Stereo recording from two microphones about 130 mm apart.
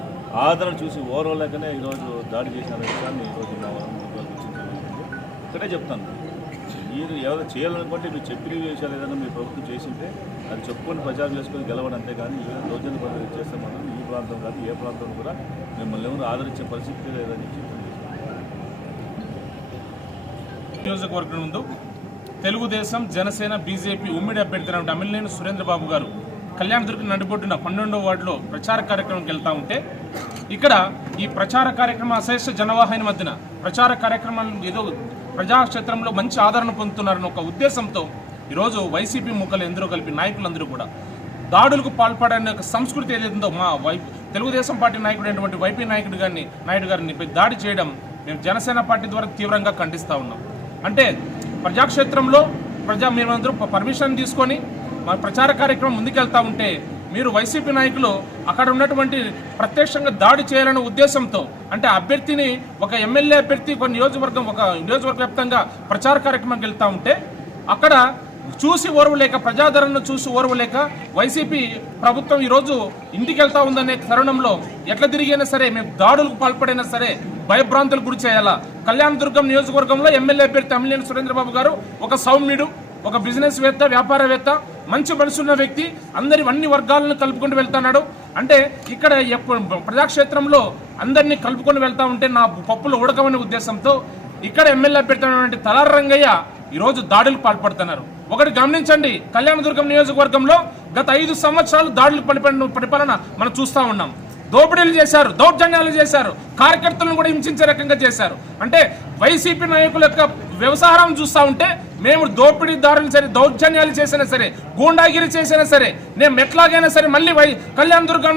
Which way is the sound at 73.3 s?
5° left (ahead or behind).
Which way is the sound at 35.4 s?
10° left (ahead or behind).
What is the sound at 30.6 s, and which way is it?
A man's voice, 10° left (ahead or behind).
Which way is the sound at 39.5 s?
5° left (ahead or behind).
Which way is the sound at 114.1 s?
10° left (ahead or behind).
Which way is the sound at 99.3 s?
10° left (ahead or behind).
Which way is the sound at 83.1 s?
15° left (ahead or behind).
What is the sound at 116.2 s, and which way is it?
A man's voice, 15° left (ahead or behind).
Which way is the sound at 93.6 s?
10° left (ahead or behind).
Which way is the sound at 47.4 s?
10° left (ahead or behind).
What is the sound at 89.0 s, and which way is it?
A man's voice, 15° left (ahead or behind).